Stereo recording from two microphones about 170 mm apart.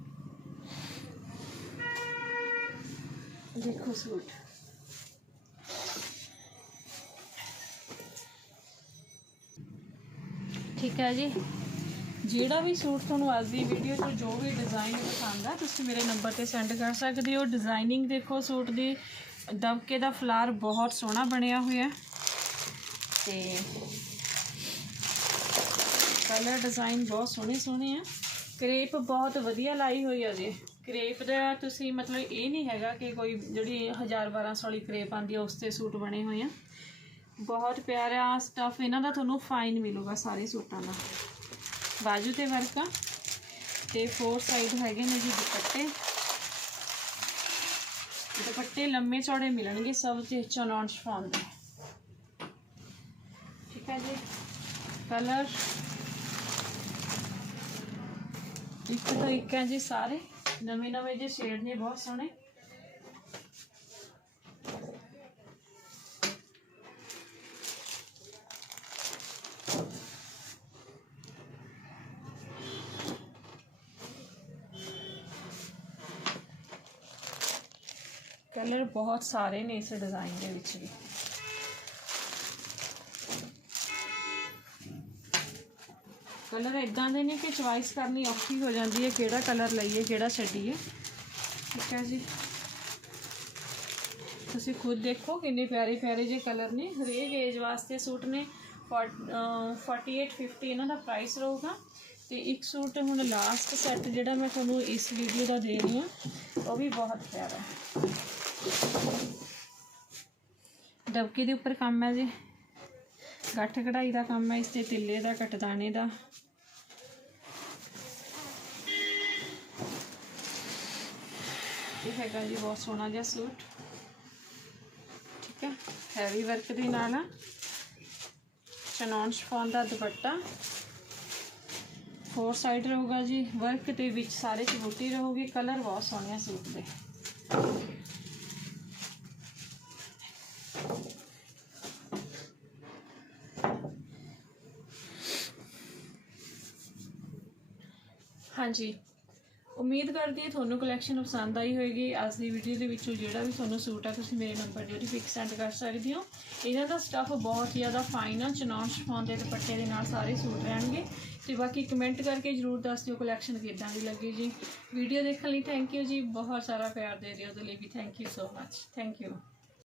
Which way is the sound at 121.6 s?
Centre (ahead or behind).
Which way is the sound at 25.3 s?
15° right (ahead or behind).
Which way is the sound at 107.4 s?
20° left (ahead or behind).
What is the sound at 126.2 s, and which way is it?
Speech, 5° right (ahead or behind).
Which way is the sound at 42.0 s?
10° right (ahead or behind).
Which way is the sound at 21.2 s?
Centre (ahead or behind).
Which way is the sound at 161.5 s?
5° right (ahead or behind).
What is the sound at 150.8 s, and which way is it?
Speech, 5° right (ahead or behind).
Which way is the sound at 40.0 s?
20° left (ahead or behind).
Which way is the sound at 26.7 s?
20° right (ahead or behind).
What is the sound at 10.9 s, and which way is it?
Speech, 5° right (ahead or behind).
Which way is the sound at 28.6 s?
20° right (ahead or behind).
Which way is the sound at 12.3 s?
30° right (ahead or behind).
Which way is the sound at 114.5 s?
40° right (ahead or behind).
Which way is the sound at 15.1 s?
5° left (ahead or behind).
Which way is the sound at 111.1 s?
15° right (ahead or behind).